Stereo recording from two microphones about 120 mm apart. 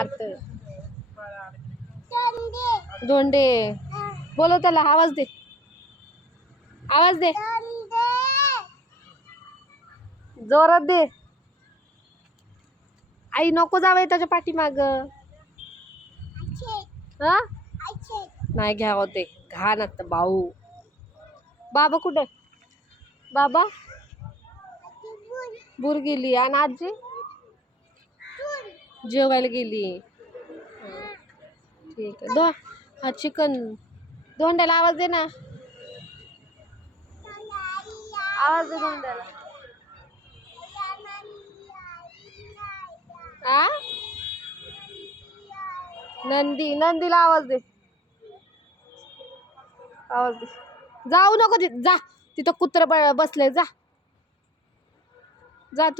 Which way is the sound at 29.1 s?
35° left (ahead or behind).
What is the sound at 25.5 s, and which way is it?
A woman's voice, 45° left (ahead or behind).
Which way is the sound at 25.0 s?
25° left (ahead or behind).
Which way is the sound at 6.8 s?
40° left (ahead or behind).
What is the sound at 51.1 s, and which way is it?
A woman's voice, 30° left (ahead or behind).